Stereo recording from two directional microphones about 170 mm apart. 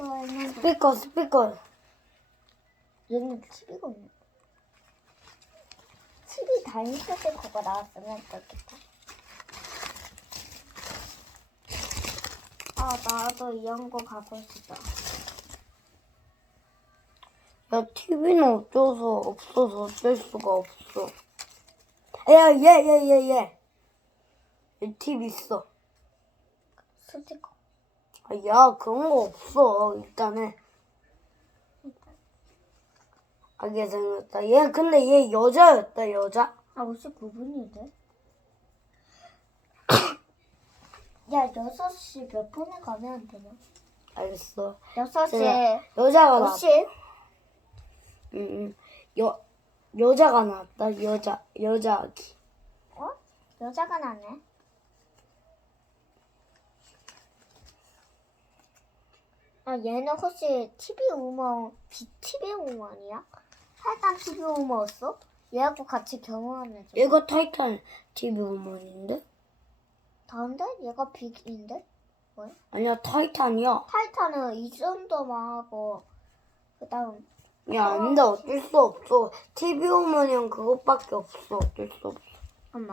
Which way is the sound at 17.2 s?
10° right (ahead or behind).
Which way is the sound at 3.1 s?
Centre (ahead or behind).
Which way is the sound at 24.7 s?
20° right (ahead or behind).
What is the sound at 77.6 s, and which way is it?
A woman's voice, 20° right (ahead or behind).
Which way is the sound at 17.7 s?
10° right (ahead or behind).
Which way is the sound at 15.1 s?
20° left (ahead or behind).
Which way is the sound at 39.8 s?
Centre (ahead or behind).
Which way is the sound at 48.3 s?
20° right (ahead or behind).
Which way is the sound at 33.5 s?
15° right (ahead or behind).